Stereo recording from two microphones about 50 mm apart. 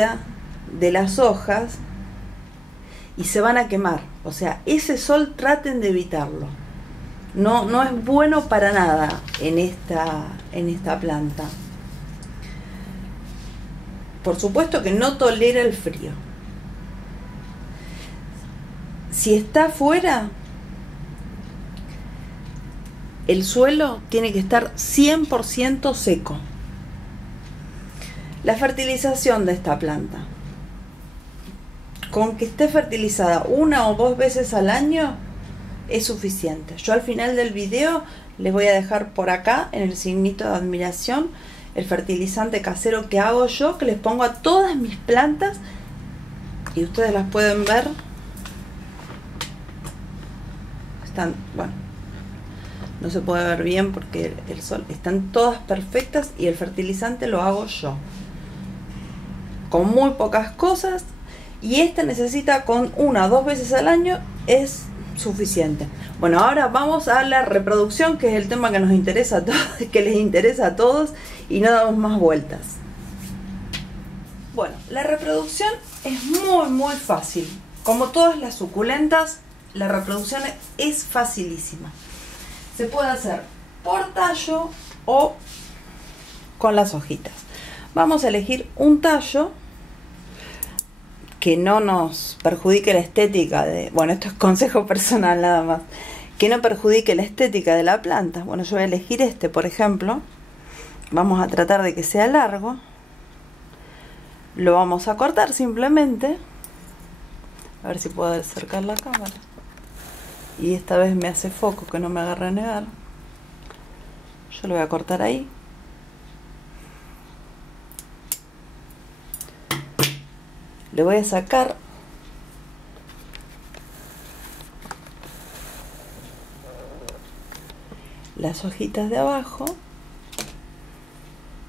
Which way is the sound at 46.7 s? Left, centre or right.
Centre.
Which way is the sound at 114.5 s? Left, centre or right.
Left.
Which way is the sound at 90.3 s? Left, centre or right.
Centre.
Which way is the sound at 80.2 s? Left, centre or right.
Centre.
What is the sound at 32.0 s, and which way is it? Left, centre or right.
A woman's voice, centre.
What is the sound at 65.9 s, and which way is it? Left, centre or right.
Speech, centre.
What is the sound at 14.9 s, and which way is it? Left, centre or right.
Speech, centre.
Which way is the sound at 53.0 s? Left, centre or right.
Centre.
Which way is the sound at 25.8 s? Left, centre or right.
Left.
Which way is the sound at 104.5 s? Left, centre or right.
Left.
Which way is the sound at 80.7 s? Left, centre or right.
Left.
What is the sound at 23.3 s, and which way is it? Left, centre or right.
A woman's voice, centre.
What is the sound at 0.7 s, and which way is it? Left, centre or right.
Speech, centre.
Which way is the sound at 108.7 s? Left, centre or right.
Centre.